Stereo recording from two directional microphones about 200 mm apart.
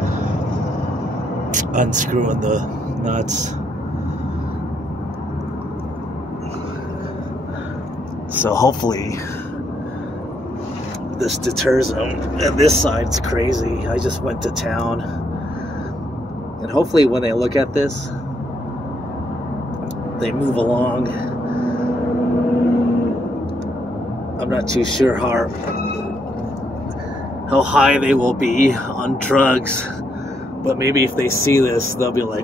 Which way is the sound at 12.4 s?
35° right (ahead or behind).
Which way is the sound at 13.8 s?
Centre (ahead or behind).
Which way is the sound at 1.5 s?
40° right (ahead or behind).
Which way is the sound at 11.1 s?
Centre (ahead or behind).